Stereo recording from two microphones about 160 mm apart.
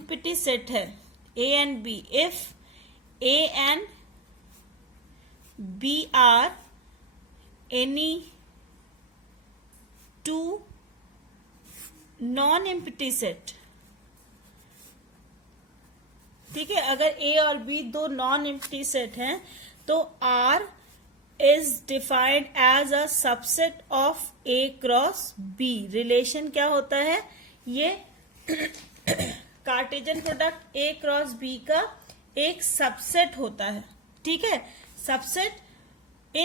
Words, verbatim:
Empty set है A and B, if A and B are any two non empty set, ठीक है, अगर ए और बी दो नॉन एम्प्टी सेट हैं तो are is defined as a subset of A cross B. Relation क्या होता है, ये कार्टेशियन प्रोडक्ट ए क्रॉस बी का एक सबसेट होता है, ठीक है, सबसेट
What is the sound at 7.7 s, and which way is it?
A woman's voice, 45° right (ahead or behind).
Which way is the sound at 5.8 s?
40° right (ahead or behind).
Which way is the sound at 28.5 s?
60° right (ahead or behind).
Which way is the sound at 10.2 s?
45° right (ahead or behind).